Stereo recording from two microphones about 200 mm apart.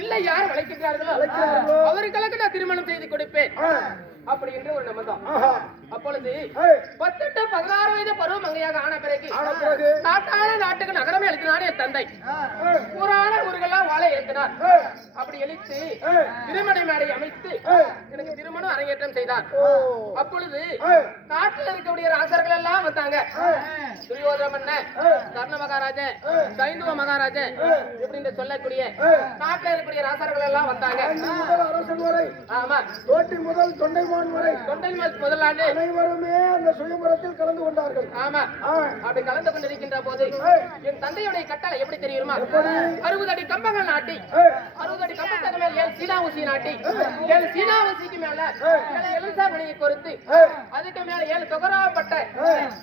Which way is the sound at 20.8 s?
20° left (ahead or behind).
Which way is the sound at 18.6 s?
Centre (ahead or behind).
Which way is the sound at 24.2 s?
10° right (ahead or behind).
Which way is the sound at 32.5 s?
Centre (ahead or behind).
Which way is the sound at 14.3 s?
5° right (ahead or behind).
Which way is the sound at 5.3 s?
15° left (ahead or behind).